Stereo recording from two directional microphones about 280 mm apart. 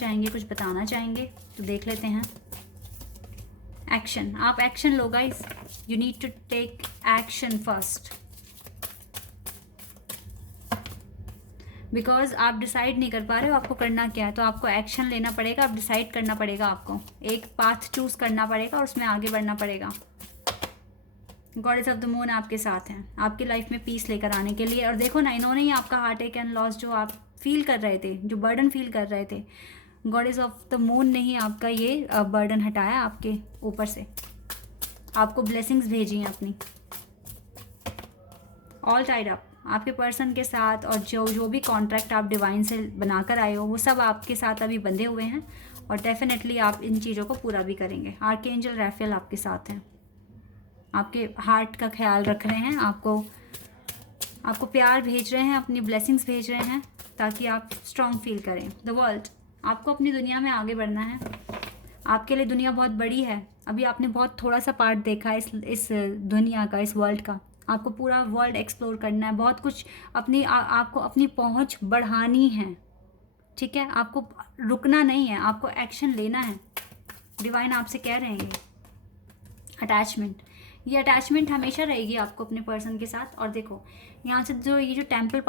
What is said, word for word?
चाहेंगे, कुछ बताना चाहेंगे तो देख लेते हैं। एक्शन, आप action low guys, you need to take action first, because आप डिसाइड नहीं कर पा रहे हो आपको करना क्या है, तो आपको एक्शन लेना पड़ेगा, आप डिसाइड करना पड़ेगा, आपको एक पाथ चूज करना पड़ेगा और उसमें आगे बढ़ना पड़ेगा। गॉडेस ऑफ द मून आपके साथ हैं, आपकी लाइफ में पीस लेकर आने के लिए। और देखो ना, इन्होंने ही आपका हार्ट एक एंड लॉस जो आप फील कर रहे थे, जो बर्डन फील कर रहे थे, गॉडेस ऑफ द मून ने ही आपका ये बर्डन हटाया आपके ऊपर से, आपको ब्लेसिंग्स भेजी हैं अपनी। ऑल टाइड अप आपके पर्सन के साथ, और जो जो भी कॉन्ट्रैक्ट आप डिवाइन से बनाकर आए हो वो सब आपके साथ अभी बंधे हुए हैं, और डेफिनेटली आप इन चीज़ों को पूरा भी करेंगे। आर्कएंजल राफेल आपके साथ हैं, आपके हार्ट का ख्याल रख रहे हैं, आपको आपको प्यार भेज रहे हैं, अपनी ब्लेसिंग्स भेज रहे हैं ताकि आप स्ट्रॉन्ग फील करें। द वर्ल्ड, आपको अपनी दुनिया में आगे बढ़ना है, आपके लिए दुनिया बहुत बड़ी है, अभी आपने बहुत थोड़ा सा पार्ट देखा है इस इस दुनिया का, इस वर्ल्ड का, आपको पूरा वर्ल्ड एक्सप्लोर करना है, बहुत कुछ अपनी आ, आपको अपनी पहुंच बढ़ानी है, ठीक है, आपको रुकना नहीं है, आपको एक्शन लेना है। डिवाइन आपसे कह रहे हैं अटैचमेंट, ये अटैचमेंट हमेशा रहेगी आपको अपने पर्सन के साथ। और देखो यहाँ से जो ये जो टेम्पल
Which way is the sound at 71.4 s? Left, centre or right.
Left.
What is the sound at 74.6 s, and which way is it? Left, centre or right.
A woman's voice, left.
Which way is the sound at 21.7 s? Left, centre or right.
Left.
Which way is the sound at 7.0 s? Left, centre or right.
Left.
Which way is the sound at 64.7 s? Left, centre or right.
Left.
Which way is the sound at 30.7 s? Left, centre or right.
Left.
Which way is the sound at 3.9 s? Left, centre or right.
Left.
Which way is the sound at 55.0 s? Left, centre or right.
Left.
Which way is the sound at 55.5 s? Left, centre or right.
Left.